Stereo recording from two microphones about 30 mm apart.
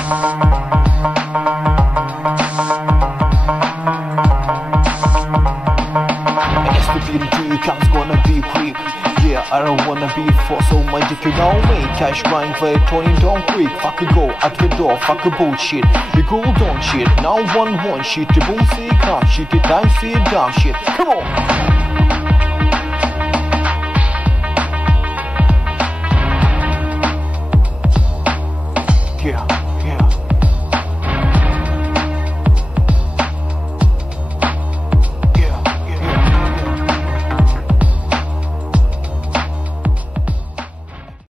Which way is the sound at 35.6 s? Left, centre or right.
Right.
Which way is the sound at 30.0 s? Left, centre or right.
Right.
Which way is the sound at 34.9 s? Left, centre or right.
Right.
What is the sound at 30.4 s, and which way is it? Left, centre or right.
Music, right.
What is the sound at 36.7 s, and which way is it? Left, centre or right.
Music, right.